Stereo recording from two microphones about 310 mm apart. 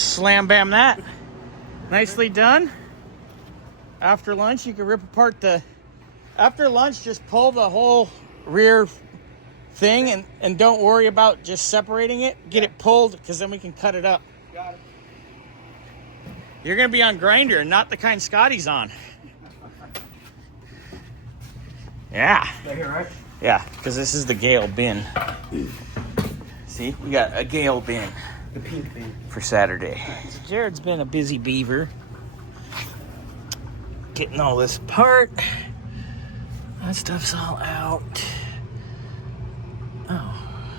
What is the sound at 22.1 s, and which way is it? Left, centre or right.
Speech, centre.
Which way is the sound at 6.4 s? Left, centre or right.
Right.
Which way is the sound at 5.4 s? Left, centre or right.
Right.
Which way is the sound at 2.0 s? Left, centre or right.
Right.